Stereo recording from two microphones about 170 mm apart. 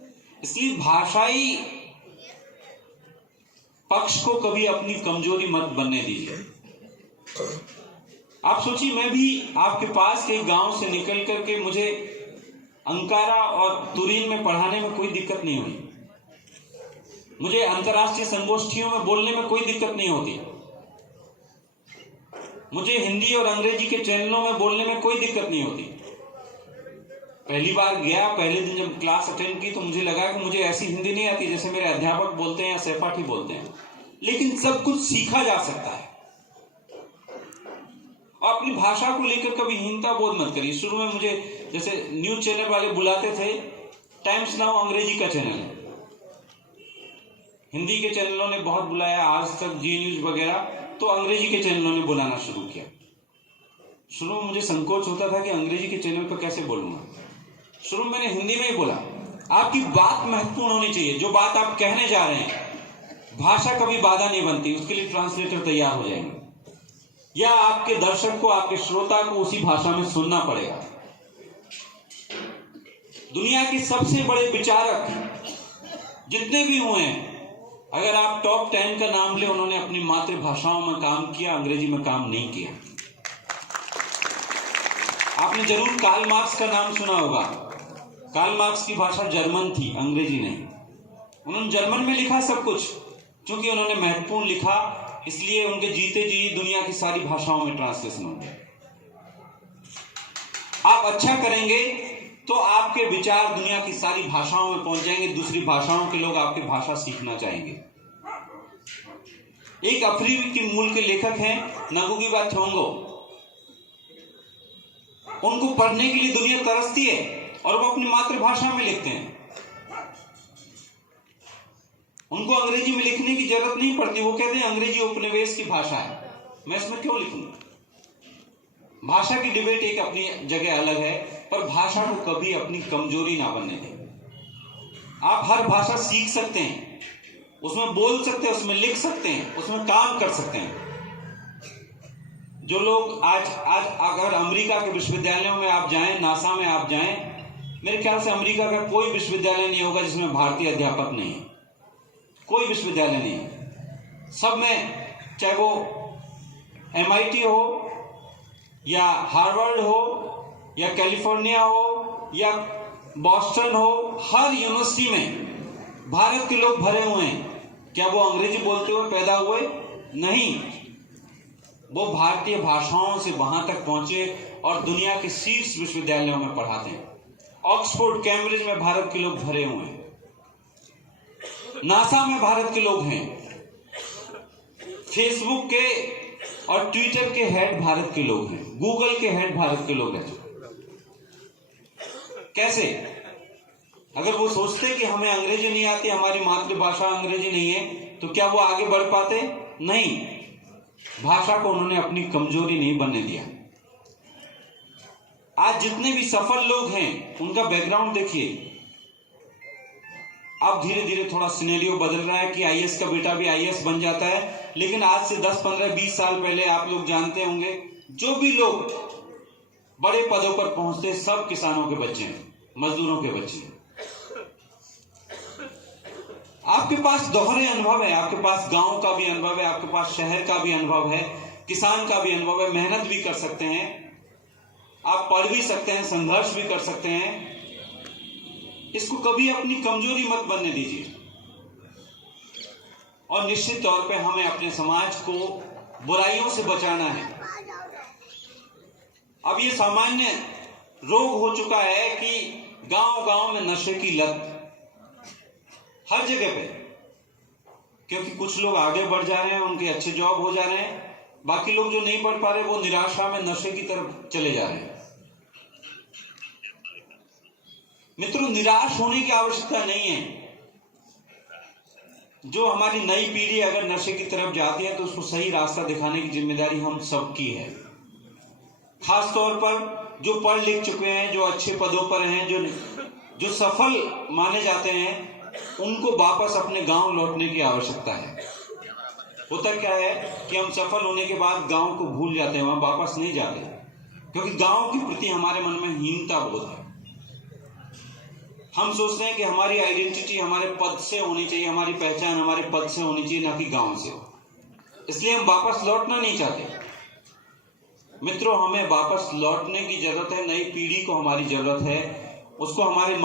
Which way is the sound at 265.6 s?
55° left (ahead or behind).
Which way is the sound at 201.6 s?
60° left (ahead or behind).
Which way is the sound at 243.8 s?
60° left (ahead or behind).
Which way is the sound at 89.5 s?
50° left (ahead or behind).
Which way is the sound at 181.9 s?
55° left (ahead or behind).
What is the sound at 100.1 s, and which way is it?
Music, 60° right (ahead or behind).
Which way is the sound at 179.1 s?
60° left (ahead or behind).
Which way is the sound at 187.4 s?
60° left (ahead or behind).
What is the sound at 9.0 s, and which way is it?
A man's voice, 60° left (ahead or behind).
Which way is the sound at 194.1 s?
55° left (ahead or behind).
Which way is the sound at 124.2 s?
55° left (ahead or behind).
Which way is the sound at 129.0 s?
55° left (ahead or behind).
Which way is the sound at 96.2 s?
55° left (ahead or behind).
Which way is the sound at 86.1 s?
60° left (ahead or behind).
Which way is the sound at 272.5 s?
65° left (ahead or behind).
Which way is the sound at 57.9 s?
65° left (ahead or behind).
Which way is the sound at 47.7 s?
65° left (ahead or behind).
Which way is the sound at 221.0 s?
60° left (ahead or behind).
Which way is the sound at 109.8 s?
55° left (ahead or behind).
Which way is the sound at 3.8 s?
65° left (ahead or behind).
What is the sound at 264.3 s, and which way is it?
A man's voice, 65° left (ahead or behind).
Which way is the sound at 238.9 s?
60° left (ahead or behind).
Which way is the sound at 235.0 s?
60° left (ahead or behind).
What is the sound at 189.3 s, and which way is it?
A man's voice, 60° left (ahead or behind).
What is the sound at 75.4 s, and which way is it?
Chuckle, 60° left (ahead or behind).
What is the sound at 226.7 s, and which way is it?
A man's voice, 55° left (ahead or behind).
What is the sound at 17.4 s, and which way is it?
A man's voice, 65° left (ahead or behind).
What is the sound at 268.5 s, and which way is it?
A man's voice, 60° left (ahead or behind).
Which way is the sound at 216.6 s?
55° left (ahead or behind).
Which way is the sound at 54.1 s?
60° left (ahead or behind).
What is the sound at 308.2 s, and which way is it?
A man's voice, 65° left (ahead or behind).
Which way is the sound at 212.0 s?
60° left (ahead or behind).